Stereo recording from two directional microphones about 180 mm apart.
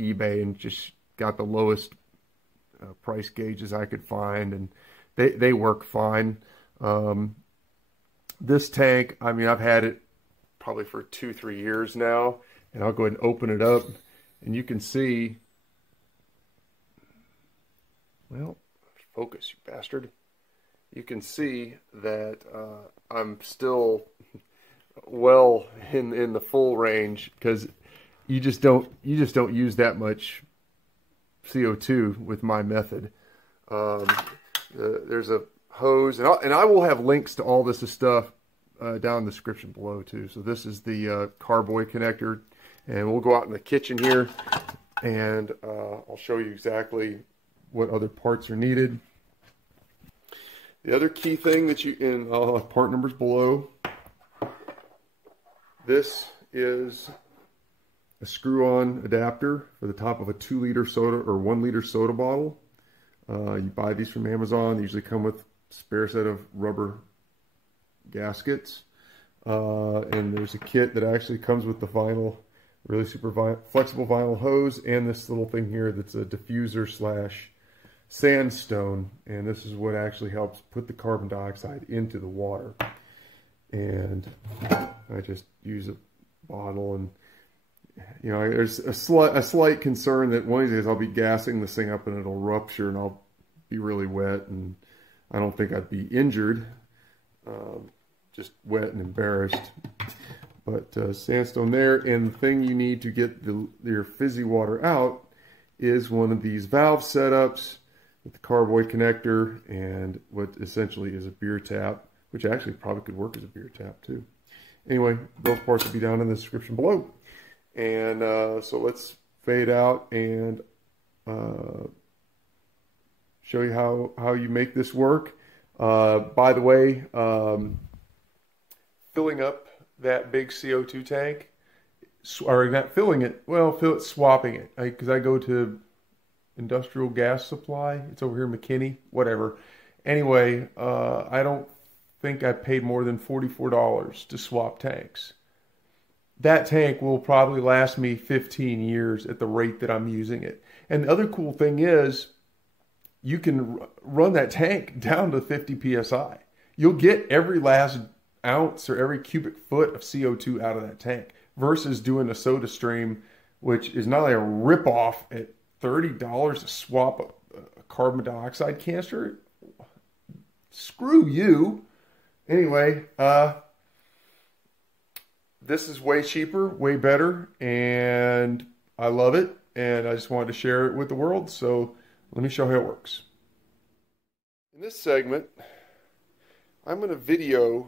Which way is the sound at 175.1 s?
5° left (ahead or behind).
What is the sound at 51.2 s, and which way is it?
Speech, 35° right (ahead or behind).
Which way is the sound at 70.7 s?
20° right (ahead or behind).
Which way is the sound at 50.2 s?
35° right (ahead or behind).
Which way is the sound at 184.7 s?
Centre (ahead or behind).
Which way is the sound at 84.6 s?
20° right (ahead or behind).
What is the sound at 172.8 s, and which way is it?
Speech, 5° left (ahead or behind).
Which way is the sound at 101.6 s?
20° right (ahead or behind).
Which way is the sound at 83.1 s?
20° right (ahead or behind).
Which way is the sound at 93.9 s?
15° right (ahead or behind).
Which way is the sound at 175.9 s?
Centre (ahead or behind).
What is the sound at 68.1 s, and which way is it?
Speech, 15° right (ahead or behind).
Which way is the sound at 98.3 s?
20° right (ahead or behind).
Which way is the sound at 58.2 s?
15° right (ahead or behind).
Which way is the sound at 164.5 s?
Centre (ahead or behind).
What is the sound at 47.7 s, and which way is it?
Speech, 20° right (ahead or behind).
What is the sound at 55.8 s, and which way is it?
Speech, 15° right (ahead or behind).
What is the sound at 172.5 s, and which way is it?
Speech, 15° left (ahead or behind).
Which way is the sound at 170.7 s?
5° left (ahead or behind).